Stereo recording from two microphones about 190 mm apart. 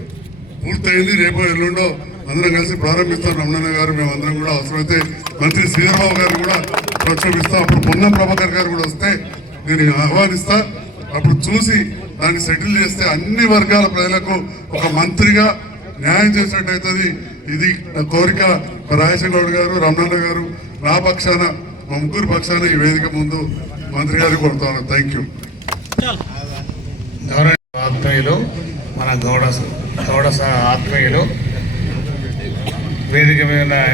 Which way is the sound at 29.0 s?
60° left (ahead or behind).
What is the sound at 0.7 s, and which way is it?
A man's voice, 55° left (ahead or behind).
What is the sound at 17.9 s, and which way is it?
A man's voice, 50° left (ahead or behind).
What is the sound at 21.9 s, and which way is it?
A man's voice, 45° left (ahead or behind).